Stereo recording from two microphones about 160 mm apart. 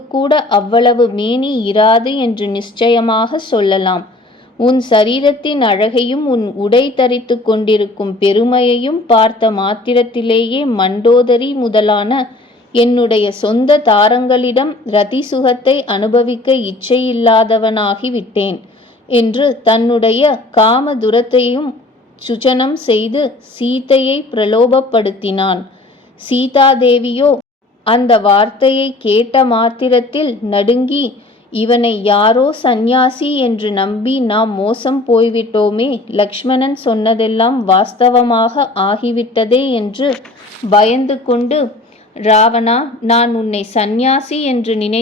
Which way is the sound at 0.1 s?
30° left (ahead or behind).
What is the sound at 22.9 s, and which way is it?
A woman's voice, 35° left (ahead or behind).